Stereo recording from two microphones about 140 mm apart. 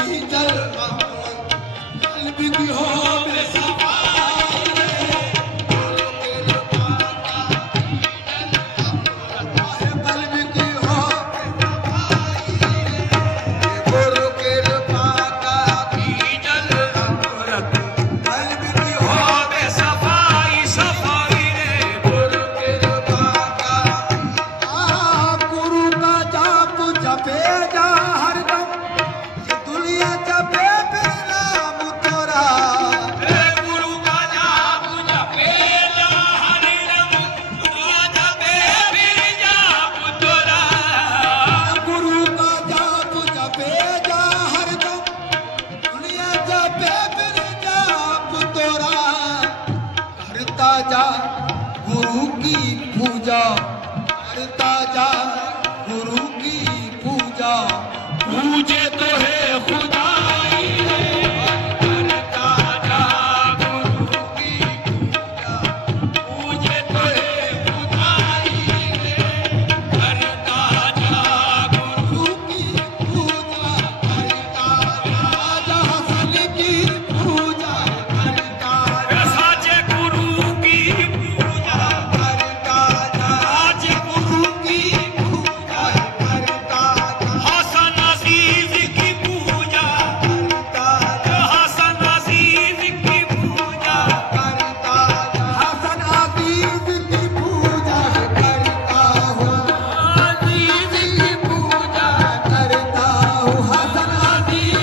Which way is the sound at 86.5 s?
55° left (ahead or behind).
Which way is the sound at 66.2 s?
50° left (ahead or behind).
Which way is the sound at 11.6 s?
5° left (ahead or behind).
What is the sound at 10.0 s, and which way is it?
Music, 40° left (ahead or behind).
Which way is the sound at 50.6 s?
50° left (ahead or behind).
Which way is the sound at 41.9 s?
50° left (ahead or behind).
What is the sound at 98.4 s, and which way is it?
Music, 50° left (ahead or behind).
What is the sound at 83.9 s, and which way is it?
Music, 50° left (ahead or behind).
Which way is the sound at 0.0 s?
50° left (ahead or behind).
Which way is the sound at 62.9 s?
45° left (ahead or behind).